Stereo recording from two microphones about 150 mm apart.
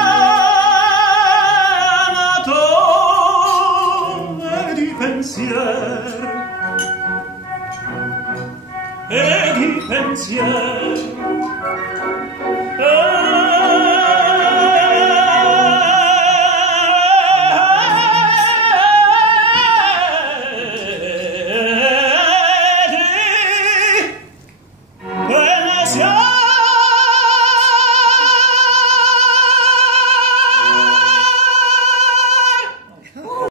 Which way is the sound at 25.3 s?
50° right (ahead or behind).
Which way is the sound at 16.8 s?
45° right (ahead or behind).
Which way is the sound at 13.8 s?
80° right.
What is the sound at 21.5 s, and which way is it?
Music, 40° right (ahead or behind).